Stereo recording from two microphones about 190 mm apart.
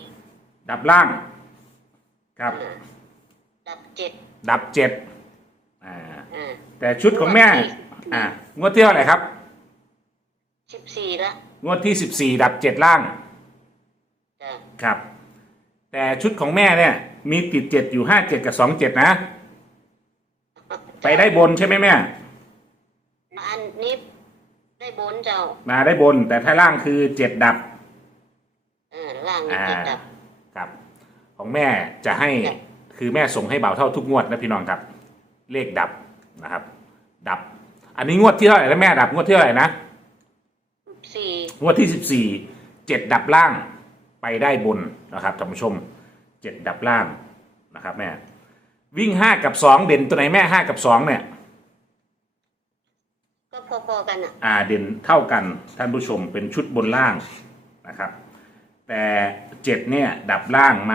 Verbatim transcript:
ดับล่างครับดับเจ็ดดับเจ็ดอ่าแต่ชุดของแม่อ่างวดที่เท่าไหร่ครับสิบสี่ละงวดที่สิบสี่ดับเจ็ดล่างครับแต่ชุดของแม่เนี่ยมีติดเจ็ดอยู่ห้าเจ็ดกับสองเจ็ดนะไปได้บนใช่ไหมแม่อันนี้ได้บนเจ้ามาได้บนแต่ถ้าล่างคือเจ็ดดับเออล่างเจ็ดดับครับของแม่จะให้คือแม่ส่งให้บ่าวเท่าทุกงวดนะพี่น้องครับเลขดับนะครับดับอันนี้งวดที่เท่าไหร่แล้วแม่ดับงวดที่เท่าไหร่นะสี่งวดที่สิบสี่เจ็ดดับล่างไปได้บนนะครับท่านผู้ชมเจ็ดดับล่างนะครับแม่วิ่งห้ากับสองเด่นตัวไหนแม่ห้ากับสองเนี่ยก็พอๆกันอ่ะอ่าเด่นเท่ากันท่านผู้ชมเป็นชุดบนล่างนะครับแต่เจ็ดเนี่ยดับล่างมา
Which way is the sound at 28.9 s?
65° right (ahead or behind).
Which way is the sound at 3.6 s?
65° right (ahead or behind).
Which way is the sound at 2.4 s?
5° left (ahead or behind).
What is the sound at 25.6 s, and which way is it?
A man's voice, 10° left (ahead or behind).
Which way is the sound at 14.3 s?
65° right (ahead or behind).